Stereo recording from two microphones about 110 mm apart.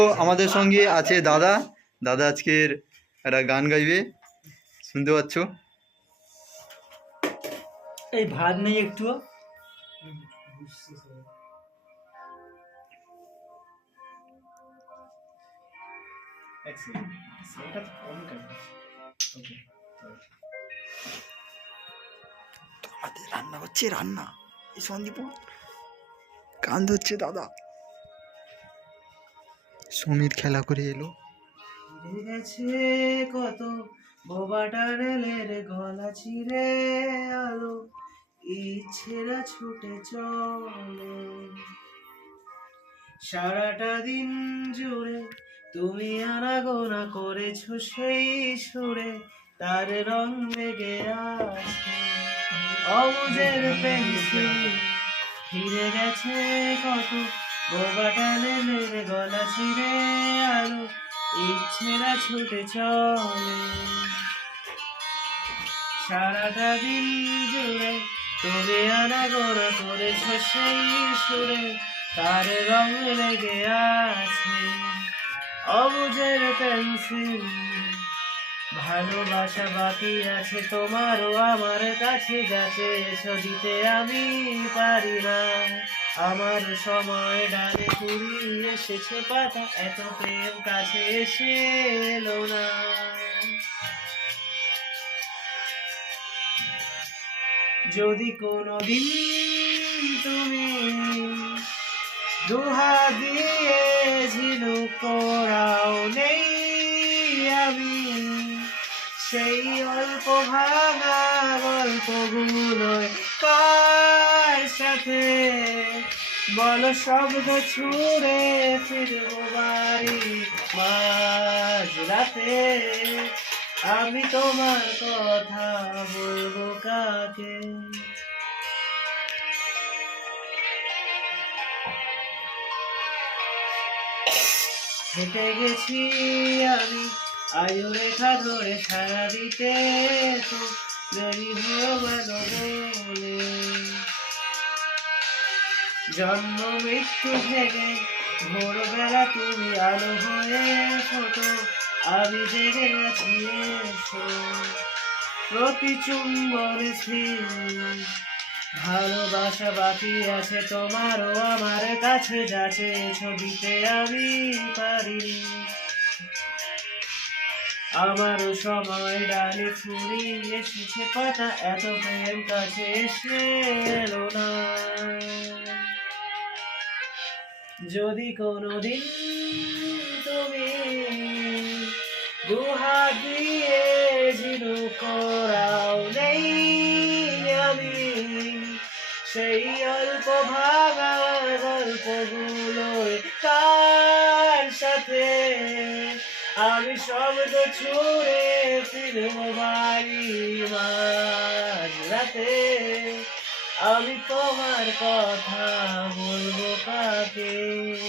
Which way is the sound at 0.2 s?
5° left (ahead or behind).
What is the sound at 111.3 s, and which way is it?
Music, 35° left (ahead or behind).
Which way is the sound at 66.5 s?
5° right (ahead or behind).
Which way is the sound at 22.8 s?
Centre (ahead or behind).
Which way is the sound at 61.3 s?
10° left (ahead or behind).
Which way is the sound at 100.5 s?
25° left (ahead or behind).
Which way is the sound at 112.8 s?
50° left (ahead or behind).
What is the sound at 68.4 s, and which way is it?
Speech, centre (ahead or behind).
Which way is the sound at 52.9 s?
Centre (ahead or behind).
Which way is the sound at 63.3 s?
Centre (ahead or behind).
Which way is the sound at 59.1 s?
Centre (ahead or behind).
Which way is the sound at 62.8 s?
20° left (ahead or behind).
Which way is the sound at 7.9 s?
55° left (ahead or behind).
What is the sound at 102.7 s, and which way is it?
Music, 40° left (ahead or behind).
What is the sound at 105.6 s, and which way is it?
Music, 25° left (ahead or behind).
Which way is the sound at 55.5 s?
5° left (ahead or behind).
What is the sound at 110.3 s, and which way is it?
Music, 20° left (ahead or behind).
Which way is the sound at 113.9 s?
40° left (ahead or behind).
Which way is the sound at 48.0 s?
10° left (ahead or behind).